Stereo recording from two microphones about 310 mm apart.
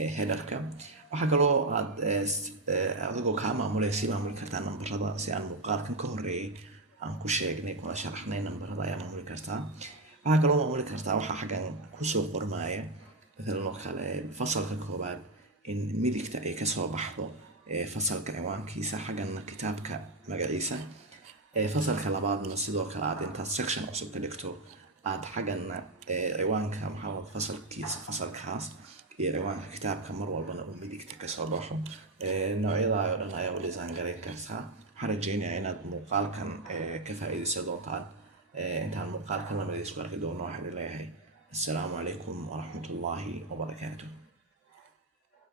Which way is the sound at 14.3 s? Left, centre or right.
Right.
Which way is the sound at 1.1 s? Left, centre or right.
Right.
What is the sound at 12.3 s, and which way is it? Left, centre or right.
Speech, right.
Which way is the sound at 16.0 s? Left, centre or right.
Right.